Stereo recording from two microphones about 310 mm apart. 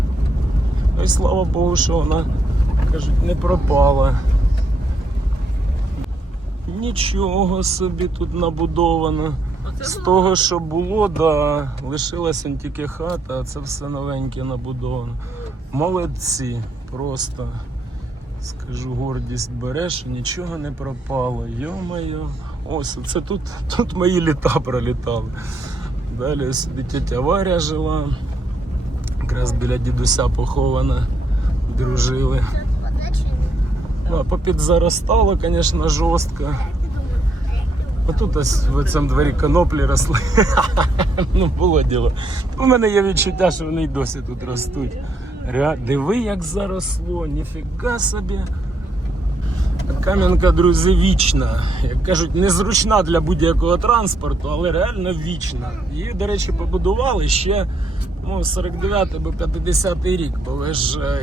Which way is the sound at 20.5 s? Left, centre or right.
Centre.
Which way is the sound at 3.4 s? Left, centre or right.
Centre.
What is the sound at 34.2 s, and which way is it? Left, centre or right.
Speech, centre.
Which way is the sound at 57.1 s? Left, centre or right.
Centre.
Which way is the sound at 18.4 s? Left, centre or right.
Centre.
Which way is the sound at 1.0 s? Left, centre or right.
Centre.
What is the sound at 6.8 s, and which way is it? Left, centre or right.
Speech, centre.